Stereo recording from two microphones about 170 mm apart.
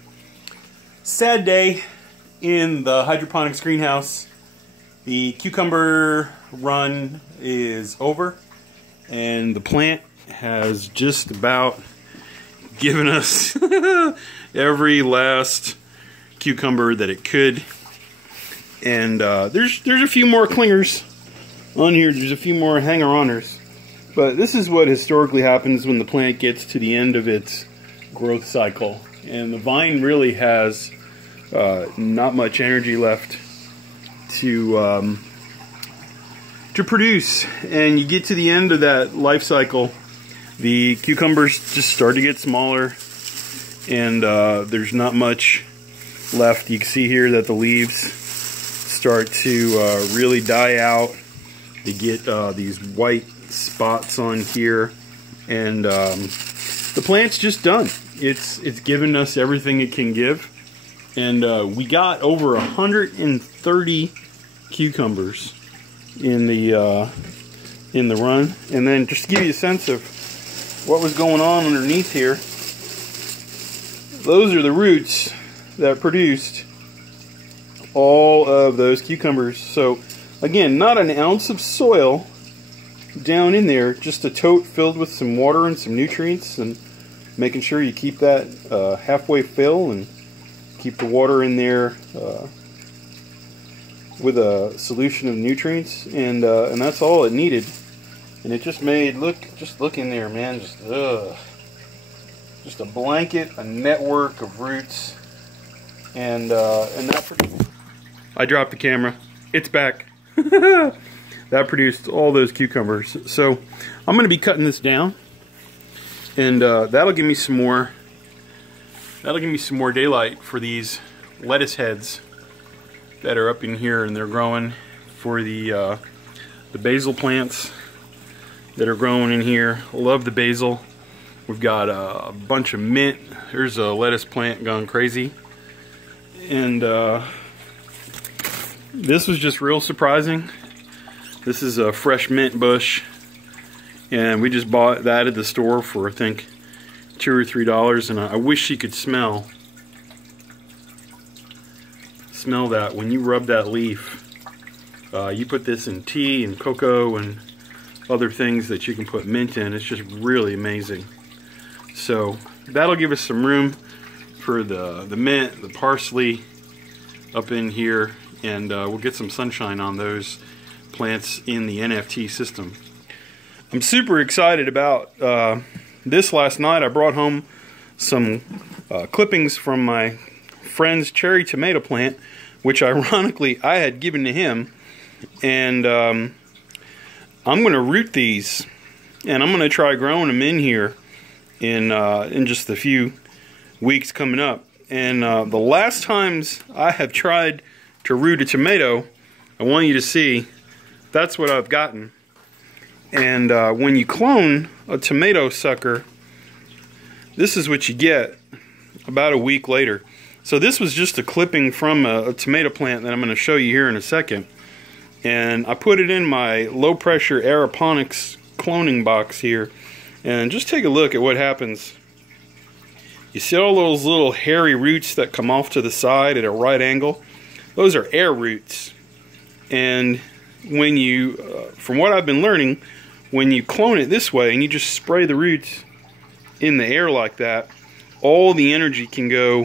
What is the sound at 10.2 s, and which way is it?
Speech, 40° left (ahead or behind).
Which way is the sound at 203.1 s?
15° left (ahead or behind).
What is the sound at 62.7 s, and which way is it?
Speech, 20° left (ahead or behind).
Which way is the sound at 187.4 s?
Centre (ahead or behind).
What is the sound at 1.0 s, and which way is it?
Speech, 15° left (ahead or behind).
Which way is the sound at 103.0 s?
5° right (ahead or behind).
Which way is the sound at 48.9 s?
15° left (ahead or behind).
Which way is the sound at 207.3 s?
Centre (ahead or behind).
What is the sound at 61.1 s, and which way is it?
Speech, 30° left (ahead or behind).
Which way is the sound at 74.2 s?
15° left (ahead or behind).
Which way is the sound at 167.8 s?
Centre (ahead or behind).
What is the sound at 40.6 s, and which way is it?
Speech, 10° left (ahead or behind).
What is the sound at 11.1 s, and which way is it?
Speech, 20° left (ahead or behind).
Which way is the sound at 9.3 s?
65° left (ahead or behind).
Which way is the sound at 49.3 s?
10° left (ahead or behind).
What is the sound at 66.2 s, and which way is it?
Speech, 25° left (ahead or behind).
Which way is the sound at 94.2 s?
15° left (ahead or behind).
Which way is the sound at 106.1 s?
Centre (ahead or behind).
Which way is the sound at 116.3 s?
30° left (ahead or behind).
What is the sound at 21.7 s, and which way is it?
Speech, 45° left (ahead or behind).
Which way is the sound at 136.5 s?
35° left (ahead or behind).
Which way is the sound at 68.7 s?
10° left (ahead or behind).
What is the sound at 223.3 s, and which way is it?
Speech, centre (ahead or behind).